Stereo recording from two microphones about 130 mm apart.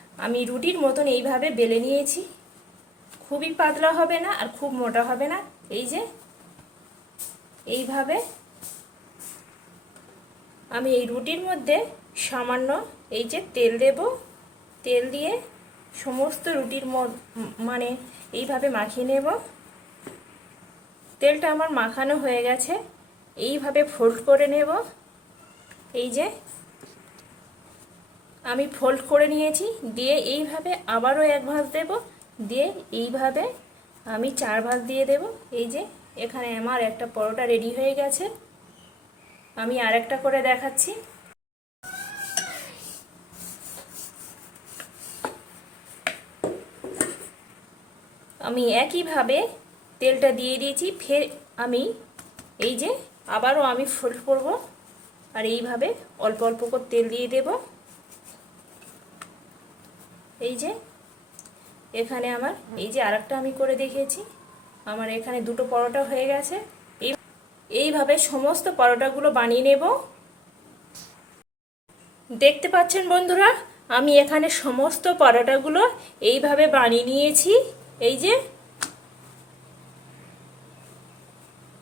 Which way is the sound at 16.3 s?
20° right (ahead or behind).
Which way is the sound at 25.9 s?
Centre (ahead or behind).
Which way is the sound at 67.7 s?
15° right (ahead or behind).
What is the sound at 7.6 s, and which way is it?
A woman's voice, 20° right (ahead or behind).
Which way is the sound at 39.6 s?
5° right (ahead or behind).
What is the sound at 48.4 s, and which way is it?
A woman's voice, 5° right (ahead or behind).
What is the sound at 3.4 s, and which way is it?
A woman's voice, 15° right (ahead or behind).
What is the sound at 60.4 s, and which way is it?
A woman's voice, 10° right (ahead or behind).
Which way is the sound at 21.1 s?
10° right (ahead or behind).